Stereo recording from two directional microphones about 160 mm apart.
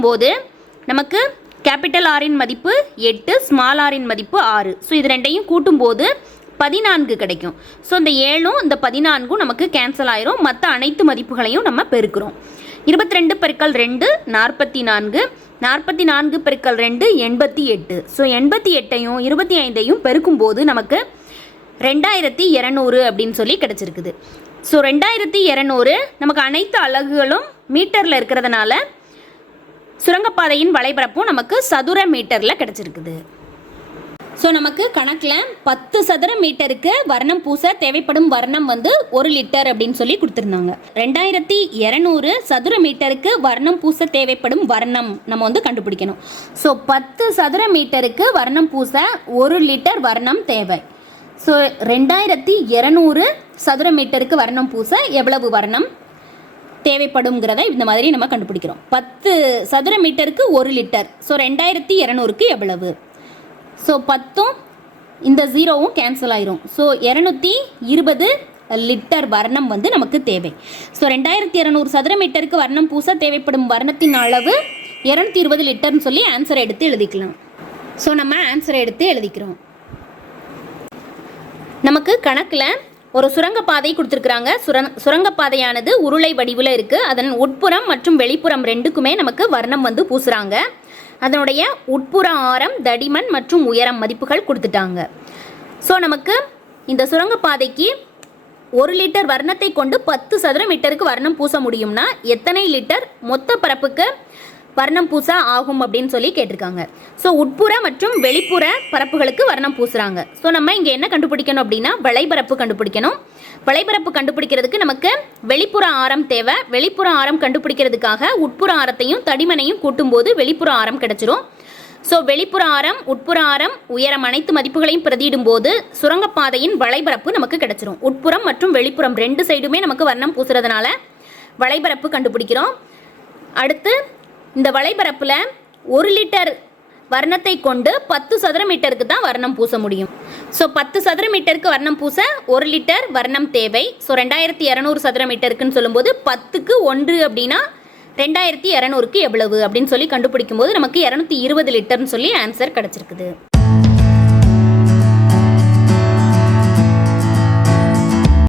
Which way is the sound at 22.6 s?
10° left (ahead or behind).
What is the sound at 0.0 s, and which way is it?
A woman's voice, centre (ahead or behind).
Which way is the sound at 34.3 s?
35° right (ahead or behind).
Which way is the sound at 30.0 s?
5° left (ahead or behind).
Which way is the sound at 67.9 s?
30° right (ahead or behind).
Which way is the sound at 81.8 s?
Centre (ahead or behind).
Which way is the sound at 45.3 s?
35° right (ahead or behind).